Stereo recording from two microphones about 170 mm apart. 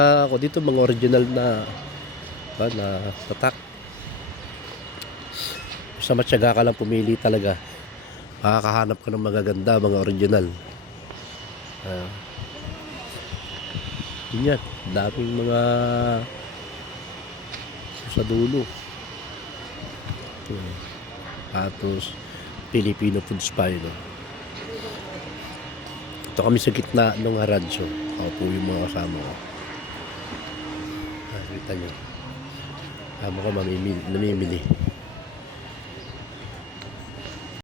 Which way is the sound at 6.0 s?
60° left (ahead or behind).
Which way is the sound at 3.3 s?
90° left.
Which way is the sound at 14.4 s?
90° left.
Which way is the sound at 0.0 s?
80° left.